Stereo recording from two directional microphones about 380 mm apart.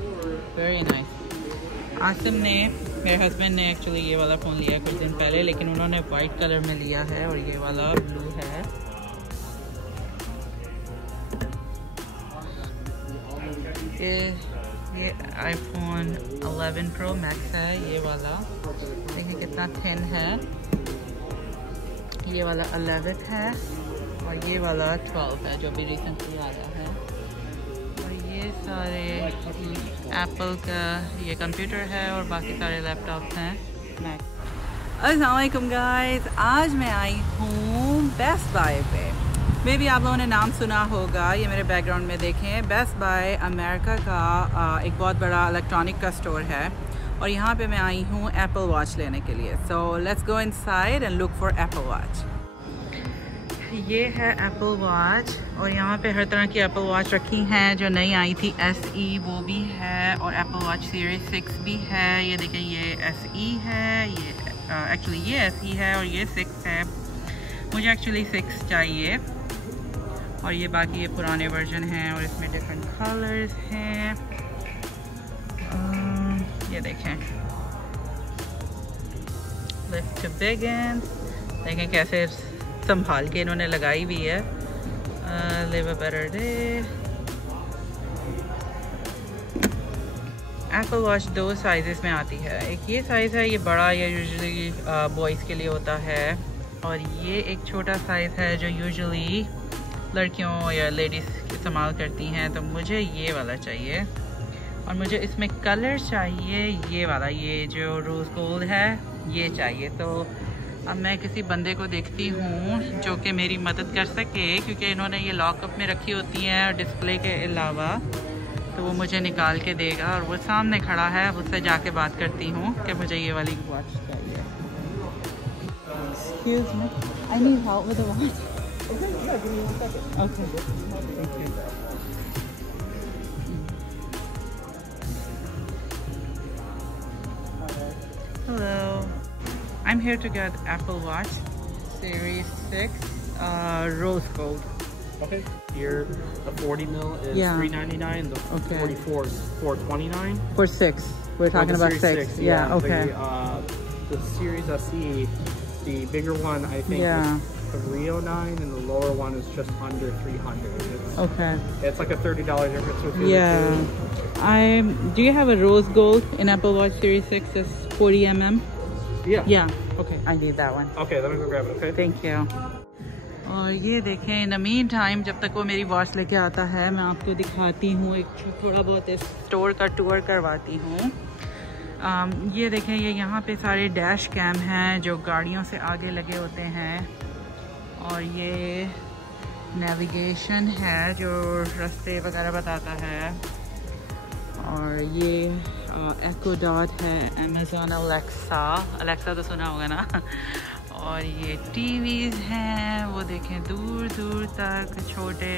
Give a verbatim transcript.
Very nice. Asim ने, मेरे husband ने एक्चुअली ये वाला फ़ोन लिया कुछ दिन पहले, लेकिन उन्होंने वाइट कलर में लिया है और ये वाला ब्लू है। ये ये आईफोन इलेवन प्रो मैक्स है ये वाला, देखिए कितना थिन है। ये वाला इलेवन है और ये वाला ट्वेल्व है जो भी रिसेंटली आया है। और ये सारे एप्पल का ये कंप्यूटर है और बाकी सारे लैपटॉप्स हैं मैक। अस्सलाम वालेकुम गाइस, आज मैं आई हूँ बेस्ट बाय पे। मे भी आप लोगों ने नाम सुना होगा, ये मेरे बैकग्राउंड में देखें, बेस्ट बाय अमेरिका का एक बहुत बड़ा इलेक्ट्रॉनिक का स्टोर है और यहाँ पे मैं आई हूँ एप्पल वॉच लेने के लिए। So let's go inside and look for Apple watch. ये है एप्पल वॉच और यहाँ पे हर तरह की एप्पल वॉच रखी हैं। जो नई आई थी एस ई वो भी है और एप्पल वॉच सीरीज सिक्स भी है। ये देखें, ये एस ई है, ये एक्चुअली uh, ये एस ई है और ये सिक्स है। मुझे एक्चुअली सिक्स चाहिए और ये बाकी ये पुराने वर्जन हैं और इसमें डिफरेंट कलर्स हैं। uh, ये देखें, लिफ्ट टू बिगिन, देखें कैसे संभाल के इन्होंने लगाई हुई है। Live a better day. Apple watch दो साइज़ में आती है, एक ये साइज़ है, ये बड़ा, ये यूजुअली बॉयज़ के लिए होता है, और ये एक छोटा साइज़ है जो यूजुअली लड़कियों या लेडीज़ इस्तेमाल करती हैं। तो मुझे ये वाला चाहिए और मुझे इसमें कलर चाहिए ये वाला, ये जो रोज़ गोल्ड है ये चाहिए। तो अब मैं किसी बंदे को देखती हूँ जो कि मेरी मदद कर सके, क्योंकि इन्होंने ये लॉकअप में रखी होती हैं और डिस्प्ले के अलावा, तो वो मुझे निकाल के देगा और वो सामने खड़ा है। उससे जाके बात करती हूँ कि मुझे ये वाली वॉच चाहिए। Excuse me, I need help with the watch. Okay. Hello. I'm here to get Apple Watch Series six uh, Rose Gold. Okay. Here, the forty mil is yeah. three ninety-nine. The okay. forty-four is four twenty-nine. For six, we're talking about six. six. Yeah. yeah. Okay. The, uh, the Series S E, the bigger one, I think. Yeah. Is three oh nine, and the lower one is just under three hundred. It's, okay. It's like a thirty dollar difference between yeah. the two. I'm. Do you have a Rose Gold in Apple Watch Series six? That's forty millimeters. Yeah. Yeah. Okay. I need that one. Okay. Let me go grab it. Okay. Thank you. और ये देखें, in the mean time जब तक वो मेरी watch लेके आता है, मैं आपको दिखाती हूँ, एक थोड़ा बहुत इस स्टोर का टूर करवाती हूँ। um, ये देखें, ये यहाँ पे सारे डैश कैम हैं जो गाड़ियों से आगे लगे होते हैं, और ये नेविगेशन है जो रास्ते वगैरह बताता है, और ये एको डॉट है, अमेज़ॉन अलेक्सा, अलेक्सा तो सुना होगा ना, और ये टीवीज़ हैं, वो देखें दूर दूर तक छोटे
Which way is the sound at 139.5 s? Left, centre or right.
Centre.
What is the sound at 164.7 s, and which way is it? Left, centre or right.
Speech, centre.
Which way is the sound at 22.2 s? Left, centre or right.
Centre.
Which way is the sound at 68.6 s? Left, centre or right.
Centre.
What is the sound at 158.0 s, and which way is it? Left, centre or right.
Speech, centre.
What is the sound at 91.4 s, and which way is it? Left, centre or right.
Speech, centre.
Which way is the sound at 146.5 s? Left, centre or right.
Centre.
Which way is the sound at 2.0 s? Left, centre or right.
Centre.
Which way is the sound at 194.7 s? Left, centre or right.
Centre.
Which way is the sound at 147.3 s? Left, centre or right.
Centre.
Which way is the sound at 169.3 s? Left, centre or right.
Centre.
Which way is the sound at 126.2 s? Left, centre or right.
Centre.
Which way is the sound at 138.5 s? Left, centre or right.
Centre.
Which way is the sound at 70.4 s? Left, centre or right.
Centre.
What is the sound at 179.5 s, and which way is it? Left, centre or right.
Speech, centre.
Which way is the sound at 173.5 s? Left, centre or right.
Centre.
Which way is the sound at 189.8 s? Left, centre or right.
Centre.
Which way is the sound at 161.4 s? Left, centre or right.
Centre.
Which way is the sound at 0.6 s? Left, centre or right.
Centre.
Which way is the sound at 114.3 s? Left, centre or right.
Centre.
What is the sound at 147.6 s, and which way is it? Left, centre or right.
Speech, centre.